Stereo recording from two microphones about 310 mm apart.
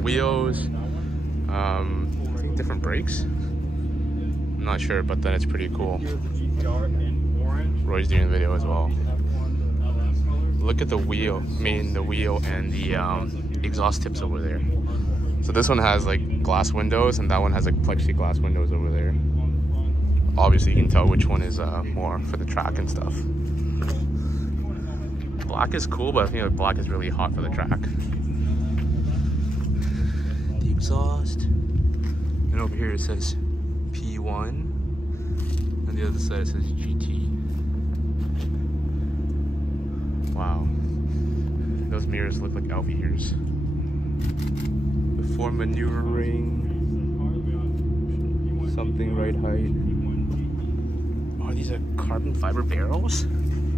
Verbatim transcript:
wheels, um, I think different brakes. I'm not sure, but then it's pretty cool. Roy's doing the video as well. Look at the wheel, I mean the wheel and the um, exhaust tips over there. So this one has like glass windows and that one has like plexiglass windows over there. Obviously you can tell which one is uh, more for the track and stuff. Black is cool, but I think like black is really hot for the track. The exhaust. And over here it says P one. And the other side says G T. Wow. Those mirrors look like elf ears. Before maneuvering. Something right height. Oh, these are carbon fiber barrels?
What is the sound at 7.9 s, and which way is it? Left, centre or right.
Speech, centre.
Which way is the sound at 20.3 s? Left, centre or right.
Centre.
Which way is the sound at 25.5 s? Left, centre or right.
Centre.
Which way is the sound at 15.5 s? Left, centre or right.
Centre.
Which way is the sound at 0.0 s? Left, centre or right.
Centre.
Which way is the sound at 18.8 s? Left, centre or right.
Left.